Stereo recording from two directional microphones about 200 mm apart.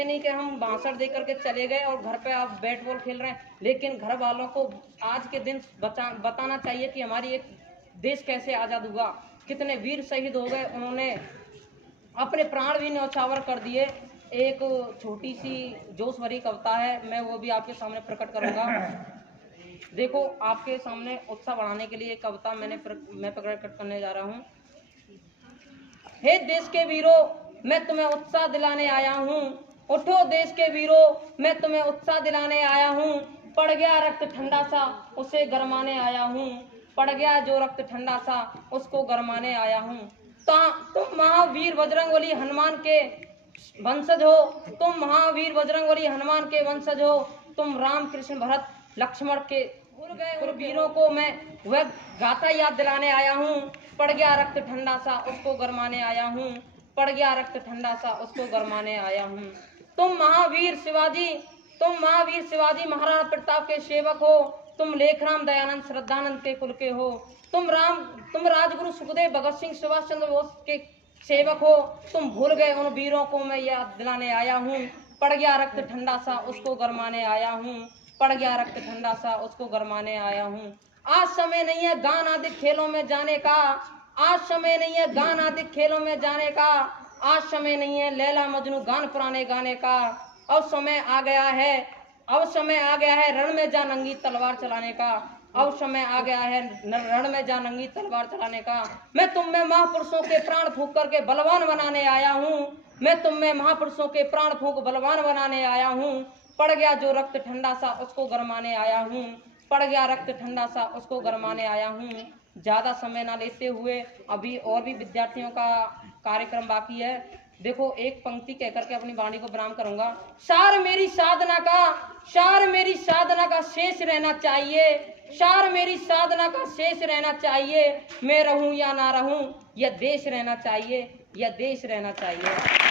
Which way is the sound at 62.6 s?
35° right (ahead or behind).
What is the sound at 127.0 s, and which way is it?
Speech, 35° right (ahead or behind).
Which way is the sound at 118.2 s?
35° right (ahead or behind).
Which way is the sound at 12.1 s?
30° right (ahead or behind).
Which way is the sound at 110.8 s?
35° right (ahead or behind).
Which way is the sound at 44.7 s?
35° right (ahead or behind).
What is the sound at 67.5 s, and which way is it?
A woman's voice, 35° right (ahead or behind).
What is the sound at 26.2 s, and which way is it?
A man's voice, 30° right (ahead or behind).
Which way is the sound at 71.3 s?
35° right (ahead or behind).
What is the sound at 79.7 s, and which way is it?
A woman's voice, 35° right (ahead or behind).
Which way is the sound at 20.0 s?
35° right (ahead or behind).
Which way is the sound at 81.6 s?
35° right (ahead or behind).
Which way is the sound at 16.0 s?
35° right (ahead or behind).